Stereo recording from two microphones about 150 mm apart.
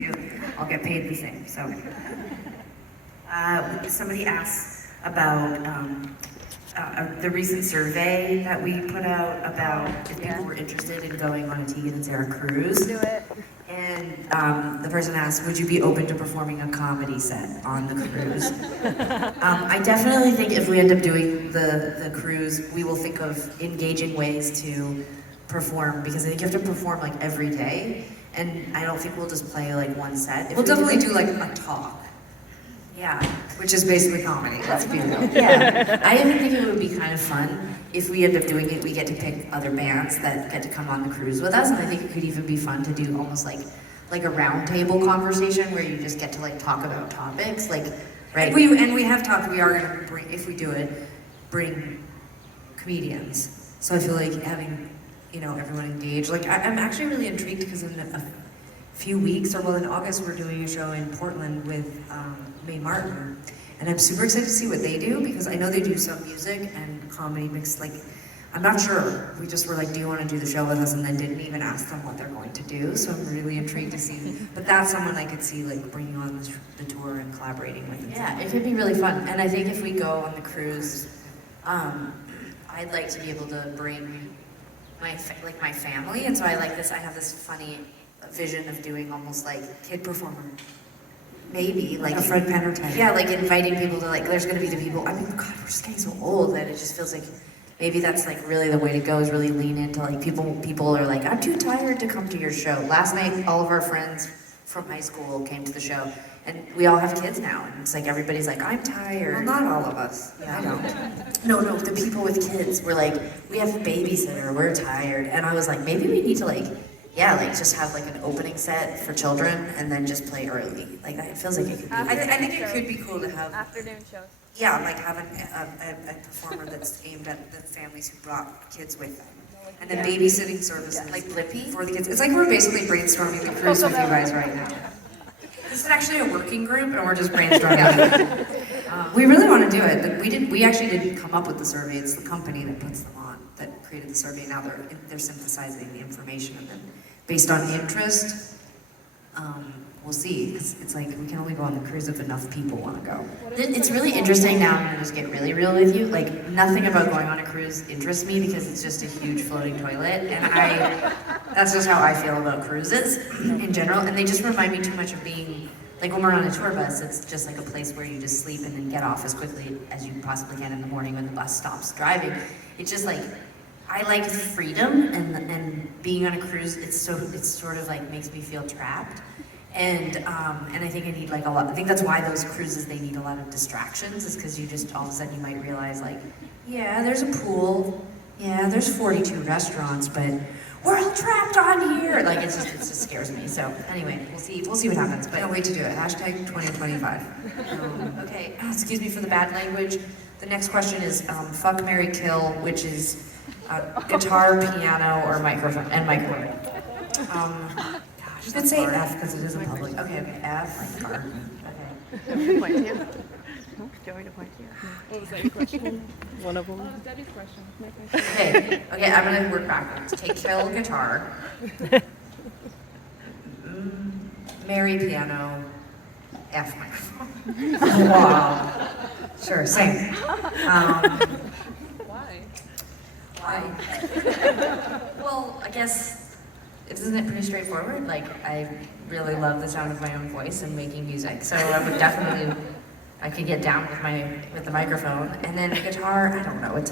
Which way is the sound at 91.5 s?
25° right (ahead or behind).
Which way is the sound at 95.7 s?
25° right (ahead or behind).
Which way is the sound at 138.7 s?
25° right (ahead or behind).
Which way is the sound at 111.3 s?
20° right (ahead or behind).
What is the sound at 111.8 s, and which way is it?
A woman's voice, 20° right (ahead or behind).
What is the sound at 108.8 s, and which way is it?
A woman's voice, 20° right (ahead or behind).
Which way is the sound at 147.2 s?
25° right (ahead or behind).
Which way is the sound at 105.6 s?
25° right (ahead or behind).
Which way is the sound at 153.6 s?
30° right (ahead or behind).